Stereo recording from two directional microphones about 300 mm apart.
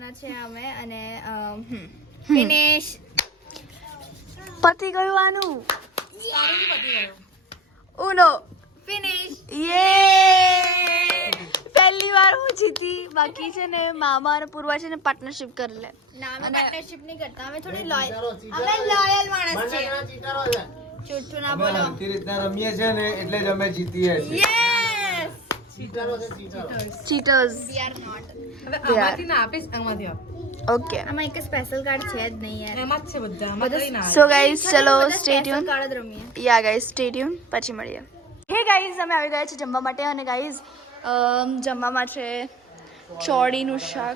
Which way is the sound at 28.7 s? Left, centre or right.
Left.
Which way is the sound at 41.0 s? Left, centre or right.
Centre.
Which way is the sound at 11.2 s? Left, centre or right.
Centre.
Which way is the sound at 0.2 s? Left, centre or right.
Left.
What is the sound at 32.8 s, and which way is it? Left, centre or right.
A woman's voice, left.